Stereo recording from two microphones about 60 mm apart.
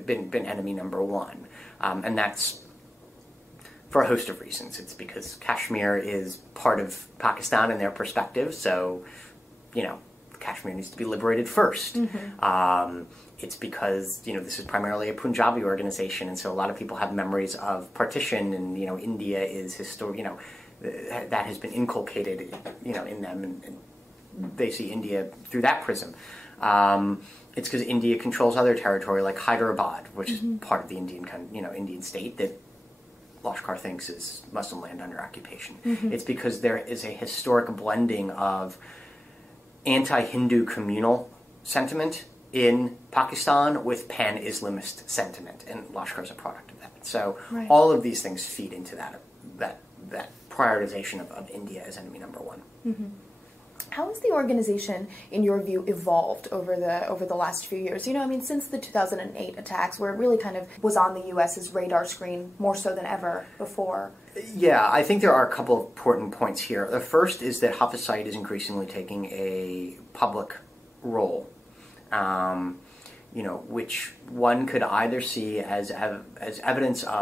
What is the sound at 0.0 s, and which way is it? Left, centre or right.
Speech, centre.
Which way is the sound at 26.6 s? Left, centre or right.
Centre.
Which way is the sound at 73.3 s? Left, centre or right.
Centre.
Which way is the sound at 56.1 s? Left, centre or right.
Centre.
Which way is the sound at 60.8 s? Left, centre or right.
Centre.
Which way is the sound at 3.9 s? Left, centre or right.
Centre.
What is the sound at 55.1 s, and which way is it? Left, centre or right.
A woman's voice, left.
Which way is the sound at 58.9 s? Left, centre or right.
Left.